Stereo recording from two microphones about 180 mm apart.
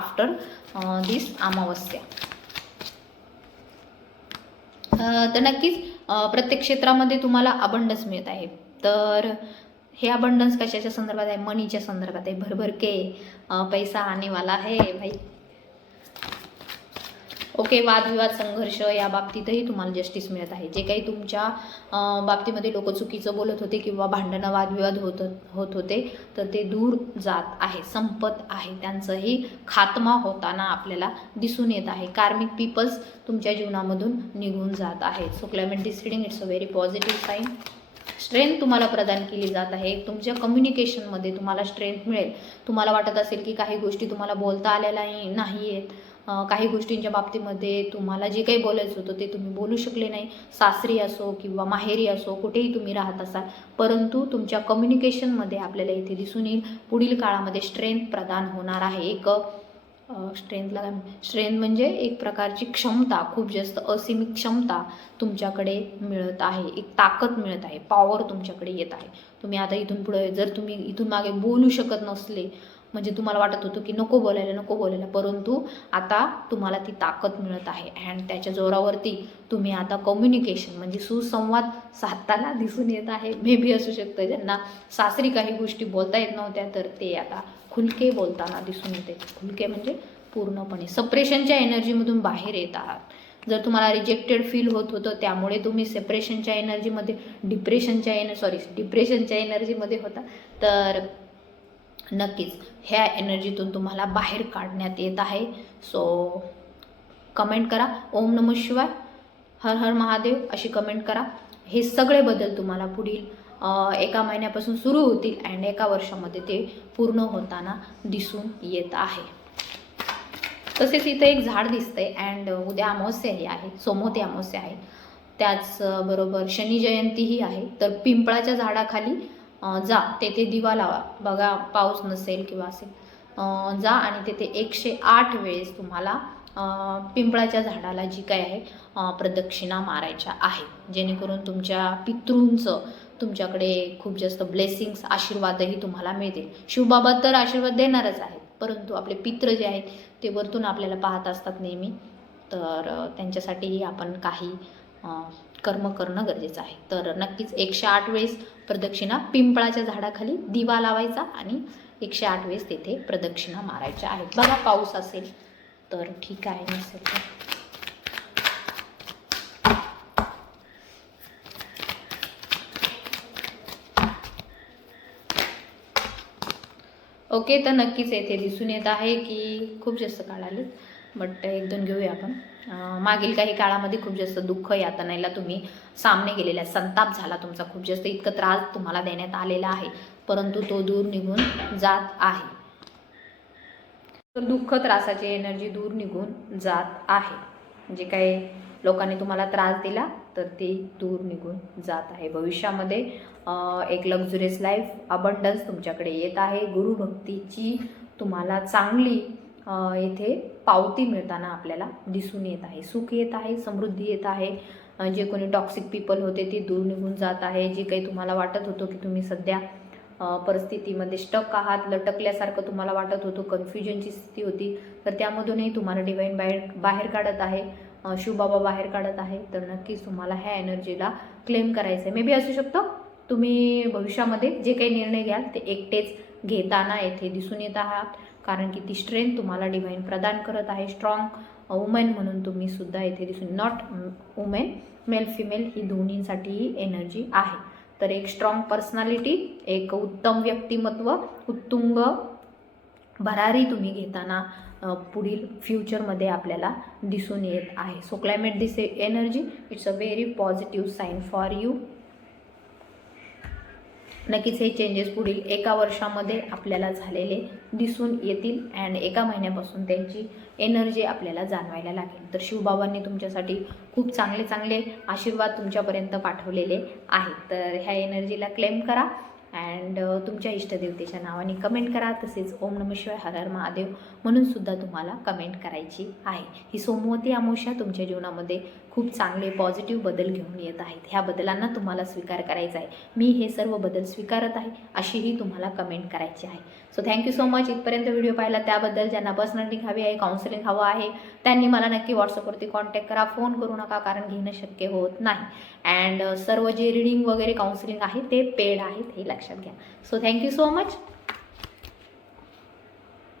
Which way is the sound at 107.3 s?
10° right (ahead or behind).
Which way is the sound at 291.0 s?
15° right (ahead or behind).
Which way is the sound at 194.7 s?
15° right (ahead or behind).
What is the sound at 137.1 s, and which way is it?
A woman's voice, 10° right (ahead or behind).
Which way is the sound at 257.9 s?
15° right (ahead or behind).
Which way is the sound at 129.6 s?
10° right (ahead or behind).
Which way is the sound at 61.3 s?
10° right (ahead or behind).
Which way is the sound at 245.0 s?
15° right (ahead or behind).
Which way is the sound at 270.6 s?
15° right (ahead or behind).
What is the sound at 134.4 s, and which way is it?
A woman's voice, 10° right (ahead or behind).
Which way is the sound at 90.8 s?
10° right (ahead or behind).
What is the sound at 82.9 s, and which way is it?
A woman's voice, 10° right (ahead or behind).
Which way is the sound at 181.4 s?
10° right (ahead or behind).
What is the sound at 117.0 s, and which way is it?
Speech, 15° left (ahead or behind).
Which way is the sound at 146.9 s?
10° right (ahead or behind).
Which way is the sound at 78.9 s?
10° right (ahead or behind).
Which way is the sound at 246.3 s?
15° right (ahead or behind).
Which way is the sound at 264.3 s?
15° right (ahead or behind).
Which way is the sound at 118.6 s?
10° right (ahead or behind).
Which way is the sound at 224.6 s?
15° right (ahead or behind).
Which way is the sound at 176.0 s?
20° left (ahead or behind).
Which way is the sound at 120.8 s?
10° right (ahead or behind).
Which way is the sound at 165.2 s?
15° right (ahead or behind).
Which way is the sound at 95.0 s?
10° right (ahead or behind).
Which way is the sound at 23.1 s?
10° right (ahead or behind).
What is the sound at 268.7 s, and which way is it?
A woman's voice, 15° right (ahead or behind).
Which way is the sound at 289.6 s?
15° right (ahead or behind).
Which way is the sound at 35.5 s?
10° right (ahead or behind).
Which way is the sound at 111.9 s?
10° right (ahead or behind).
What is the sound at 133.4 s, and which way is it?
A woman's voice, 10° right (ahead or behind).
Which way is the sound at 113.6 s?
10° right (ahead or behind).